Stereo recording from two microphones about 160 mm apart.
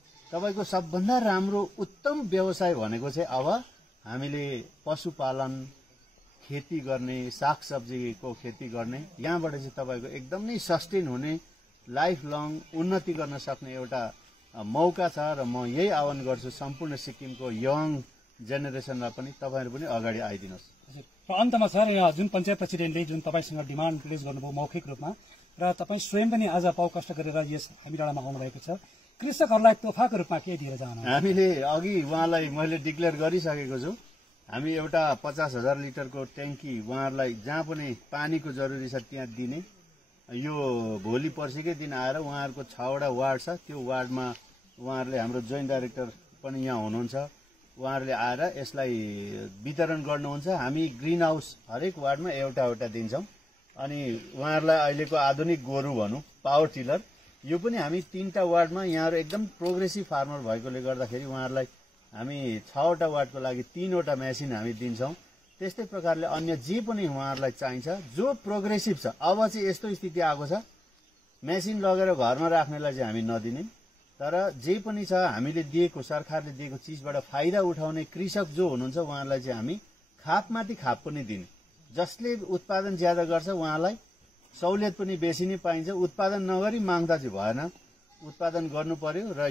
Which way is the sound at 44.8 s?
Centre (ahead or behind).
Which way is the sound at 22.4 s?
45° left (ahead or behind).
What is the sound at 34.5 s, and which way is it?
A man's voice, centre (ahead or behind).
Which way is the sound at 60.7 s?
15° left (ahead or behind).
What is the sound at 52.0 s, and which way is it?
Speech, 15° left (ahead or behind).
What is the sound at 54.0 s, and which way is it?
A man's voice, centre (ahead or behind).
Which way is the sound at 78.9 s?
20° left (ahead or behind).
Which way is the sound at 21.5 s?
40° left (ahead or behind).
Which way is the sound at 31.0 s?
Centre (ahead or behind).